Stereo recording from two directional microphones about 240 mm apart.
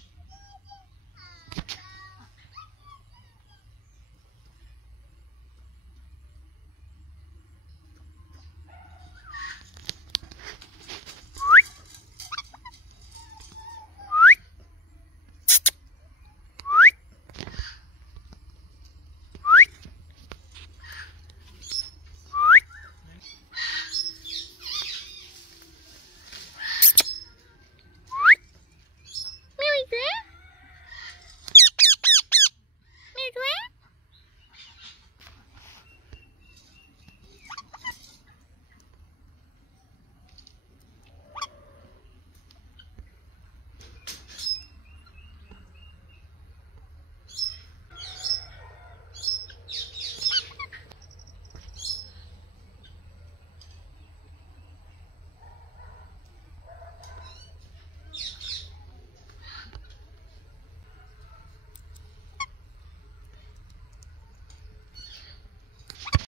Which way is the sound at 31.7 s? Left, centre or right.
Centre.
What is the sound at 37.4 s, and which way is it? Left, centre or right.
Turkey, left.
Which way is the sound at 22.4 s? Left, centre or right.
Centre.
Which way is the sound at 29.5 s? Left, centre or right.
Centre.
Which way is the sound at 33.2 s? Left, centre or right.
Centre.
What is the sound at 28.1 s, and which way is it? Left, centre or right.
Whistling, centre.